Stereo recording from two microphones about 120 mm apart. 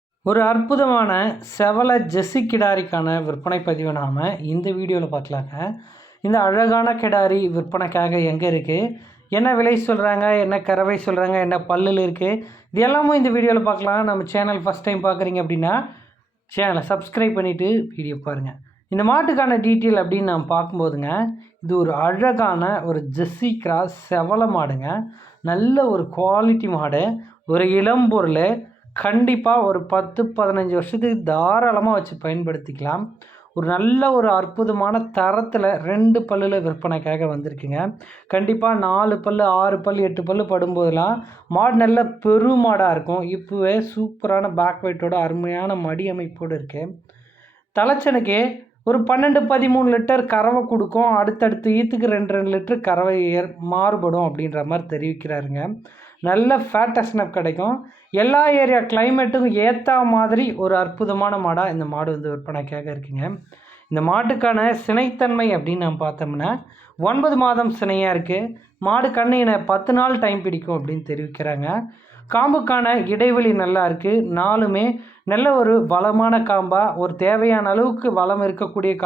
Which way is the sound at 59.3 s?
20° left (ahead or behind).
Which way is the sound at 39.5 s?
20° left (ahead or behind).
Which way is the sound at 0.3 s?
20° left (ahead or behind).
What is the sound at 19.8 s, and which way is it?
Speech, 20° left (ahead or behind).